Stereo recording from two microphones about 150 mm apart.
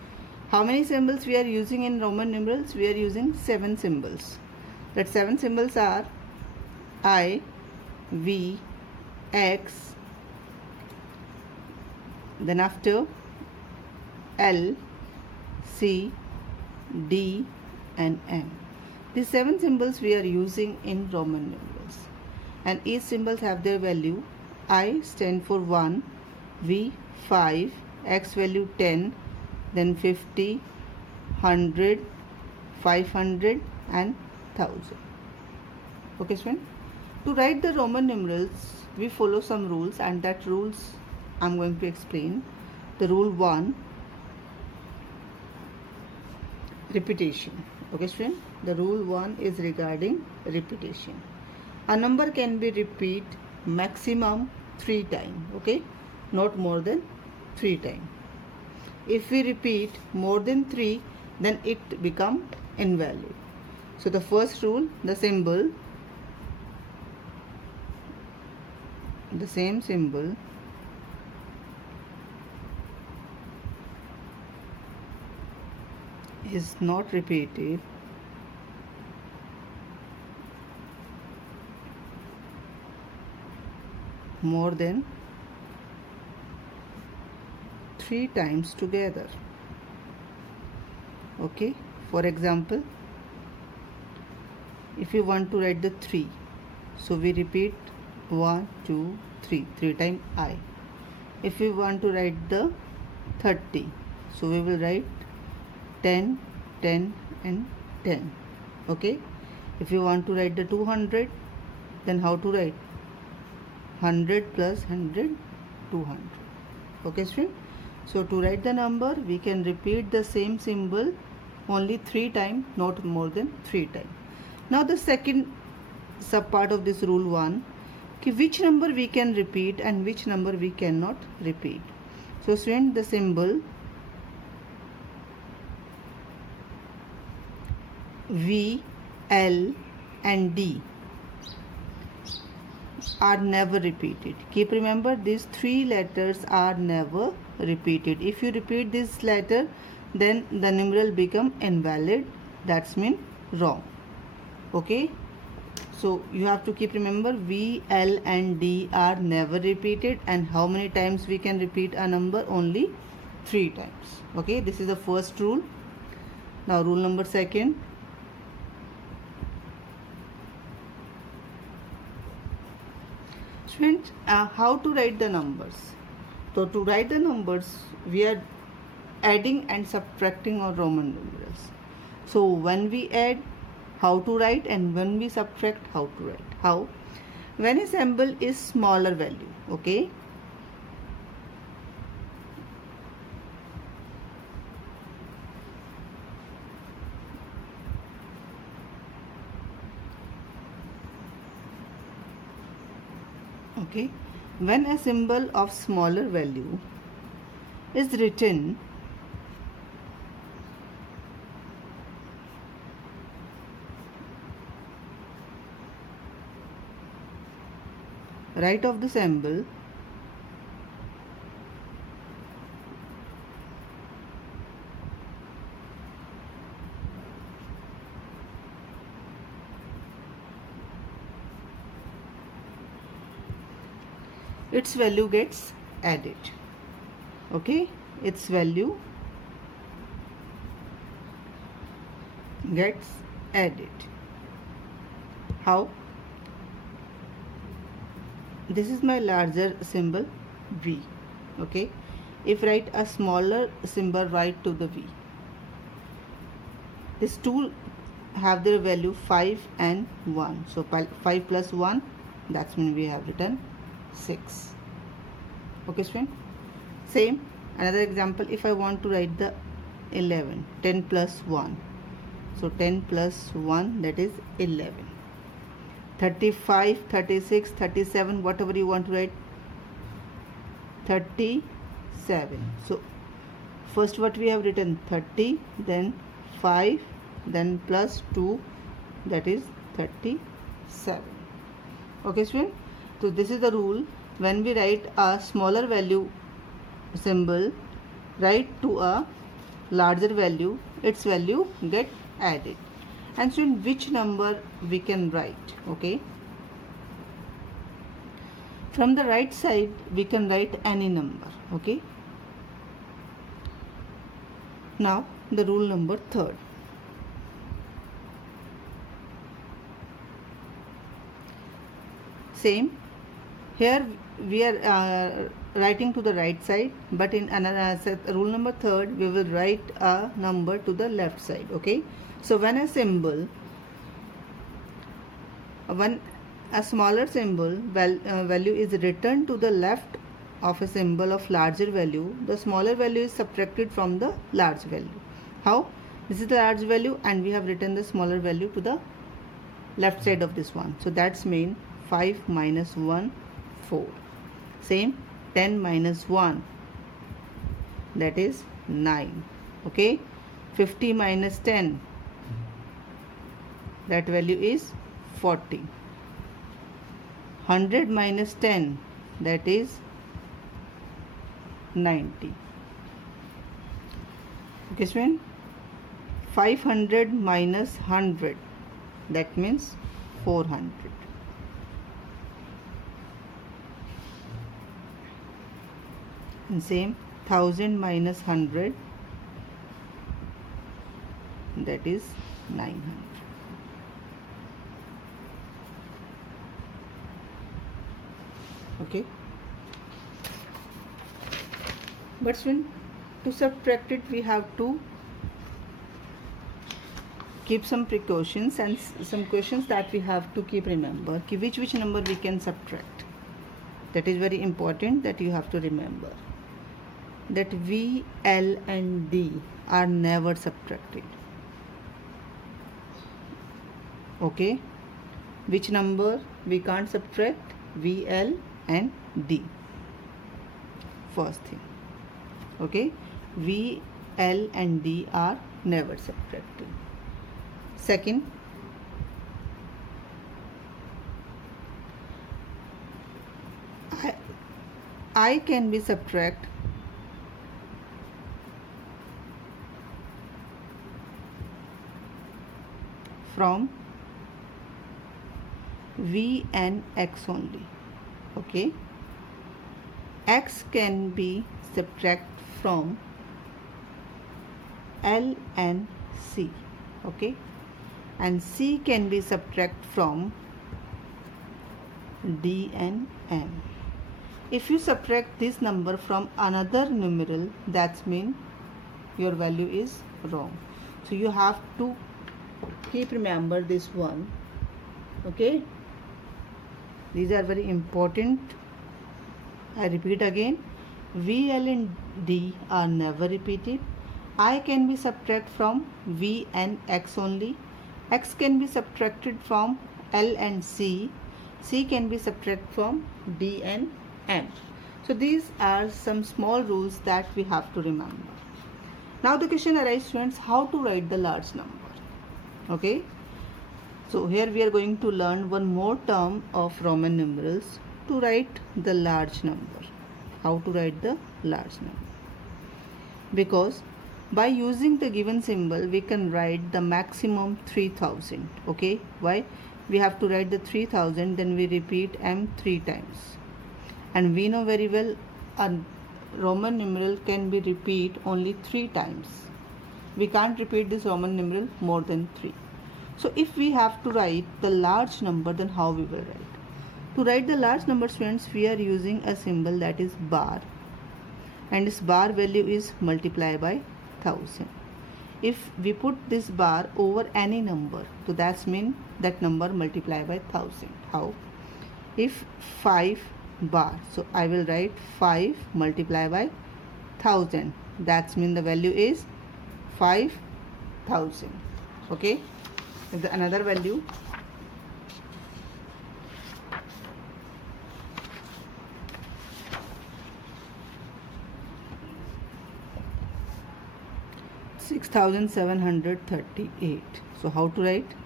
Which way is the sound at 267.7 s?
65° right (ahead or behind).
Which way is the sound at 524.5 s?
70° right (ahead or behind).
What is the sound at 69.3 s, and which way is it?
Speech, 75° right (ahead or behind).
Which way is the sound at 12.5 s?
65° right (ahead or behind).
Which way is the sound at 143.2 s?
60° right (ahead or behind).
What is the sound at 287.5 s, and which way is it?
Speech, 70° right (ahead or behind).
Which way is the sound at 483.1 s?
90° right.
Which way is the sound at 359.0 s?
70° right (ahead or behind).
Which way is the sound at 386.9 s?
55° right (ahead or behind).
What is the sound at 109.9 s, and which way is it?
Speech, 70° right (ahead or behind).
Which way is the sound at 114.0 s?
65° right (ahead or behind).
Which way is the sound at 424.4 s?
65° right (ahead or behind).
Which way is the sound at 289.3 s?
55° right (ahead or behind).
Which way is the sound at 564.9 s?
65° right (ahead or behind).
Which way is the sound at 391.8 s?
55° right (ahead or behind).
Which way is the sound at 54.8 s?
75° right (ahead or behind).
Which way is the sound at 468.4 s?
60° right (ahead or behind).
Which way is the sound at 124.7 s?
65° right (ahead or behind).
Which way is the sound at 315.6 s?
70° right (ahead or behind).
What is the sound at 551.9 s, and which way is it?
Speech, 60° right (ahead or behind).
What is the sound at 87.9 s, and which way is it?
Speech, 85° right.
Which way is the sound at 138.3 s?
65° right (ahead or behind).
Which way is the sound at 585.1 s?
65° right (ahead or behind).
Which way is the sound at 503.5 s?
90° right.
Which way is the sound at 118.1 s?
75° right (ahead or behind).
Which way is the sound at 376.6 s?
55° right (ahead or behind).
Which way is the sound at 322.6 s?
65° right (ahead or behind).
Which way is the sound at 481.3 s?
50° right (ahead or behind).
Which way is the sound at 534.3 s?
60° right (ahead or behind).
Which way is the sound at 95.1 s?
75° right (ahead or behind).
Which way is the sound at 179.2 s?
40° right (ahead or behind).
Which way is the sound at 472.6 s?
55° right (ahead or behind).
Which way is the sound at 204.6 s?
55° right (ahead or behind).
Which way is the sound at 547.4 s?
65° right (ahead or behind).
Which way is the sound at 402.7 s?
70° right (ahead or behind).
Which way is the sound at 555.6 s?
55° right (ahead or behind).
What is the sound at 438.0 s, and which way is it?
Speech, 75° right (ahead or behind).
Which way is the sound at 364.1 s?
60° right (ahead or behind).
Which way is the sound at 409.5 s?
85° right.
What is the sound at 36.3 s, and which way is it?
A woman's voice, 50° right (ahead or behind).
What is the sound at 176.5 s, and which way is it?
A woman's voice, 55° right (ahead or behind).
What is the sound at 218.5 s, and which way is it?
Speech, 60° right (ahead or behind).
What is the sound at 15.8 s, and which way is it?
Speech, 70° right (ahead or behind).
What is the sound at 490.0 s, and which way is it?
A woman's voice, 60° right (ahead or behind).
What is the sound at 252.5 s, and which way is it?
A woman's voice, 55° right (ahead or behind).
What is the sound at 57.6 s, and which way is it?
Speech, 75° right (ahead or behind).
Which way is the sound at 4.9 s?
85° right.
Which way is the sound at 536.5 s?
40° right (ahead or behind).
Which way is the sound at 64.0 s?
90° right.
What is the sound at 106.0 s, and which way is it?
A woman's voice, 60° right (ahead or behind).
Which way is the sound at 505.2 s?
85° right.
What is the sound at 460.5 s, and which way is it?
A woman's voice, 55° right (ahead or behind).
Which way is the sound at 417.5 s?
75° right (ahead or behind).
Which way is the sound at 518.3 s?
80° right.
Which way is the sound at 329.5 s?
65° right (ahead or behind).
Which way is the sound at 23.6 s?
65° right (ahead or behind).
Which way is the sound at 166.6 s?
75° right (ahead or behind).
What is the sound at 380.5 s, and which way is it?
A woman's voice, 55° right (ahead or behind).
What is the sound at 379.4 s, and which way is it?
Speech, 70° right (ahead or behind).